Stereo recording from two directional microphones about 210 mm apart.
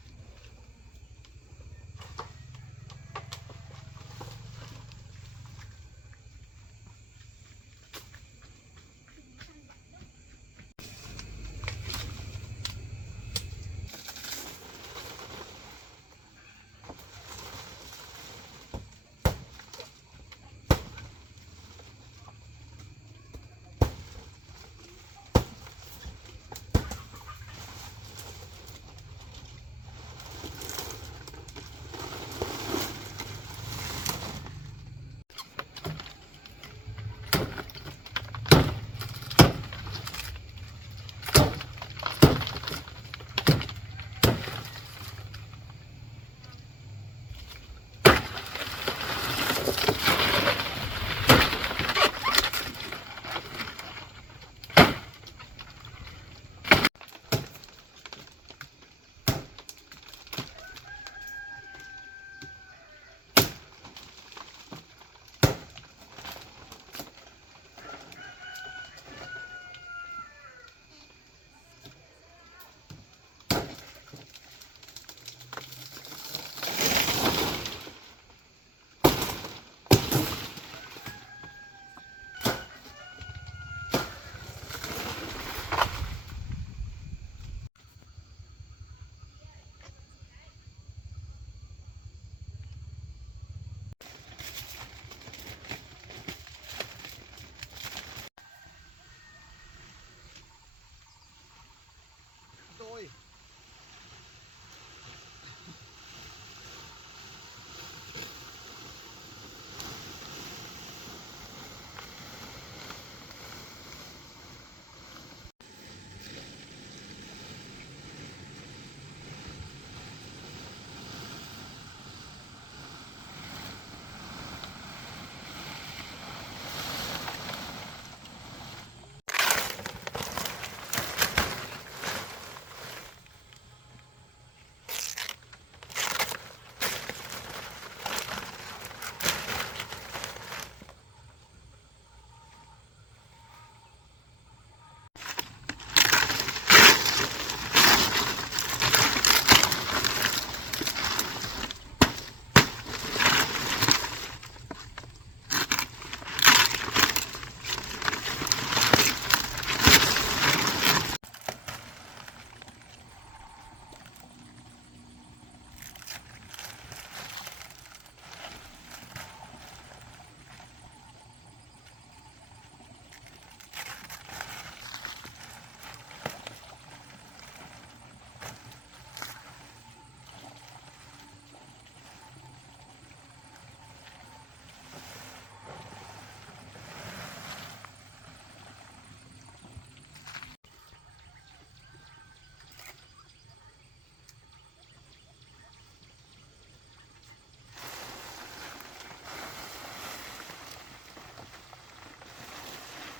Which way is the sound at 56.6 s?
5° right (ahead or behind).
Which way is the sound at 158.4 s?
5° right (ahead or behind).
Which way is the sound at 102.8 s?
30° right (ahead or behind).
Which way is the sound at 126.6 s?
15° left (ahead or behind).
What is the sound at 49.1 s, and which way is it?
Vehicle, centre (ahead or behind).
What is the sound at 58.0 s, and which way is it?
Clip-clop, 15° right (ahead or behind).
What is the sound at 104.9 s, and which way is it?
Vehicle, 30° right (ahead or behind).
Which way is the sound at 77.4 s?
15° right (ahead or behind).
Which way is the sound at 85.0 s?
15° left (ahead or behind).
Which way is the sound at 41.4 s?
15° right (ahead or behind).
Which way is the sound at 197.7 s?
5° right (ahead or behind).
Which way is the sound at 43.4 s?
5° right (ahead or behind).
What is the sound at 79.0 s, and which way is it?
Breaking, 10° right (ahead or behind).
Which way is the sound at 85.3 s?
Centre (ahead or behind).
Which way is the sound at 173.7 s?
5° right (ahead or behind).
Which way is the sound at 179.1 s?
15° left (ahead or behind).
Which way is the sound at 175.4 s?
5° right (ahead or behind).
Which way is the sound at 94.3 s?
20° right (ahead or behind).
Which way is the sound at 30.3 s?
15° right (ahead or behind).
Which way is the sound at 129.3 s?
Centre (ahead or behind).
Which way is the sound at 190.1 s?
20° left (ahead or behind).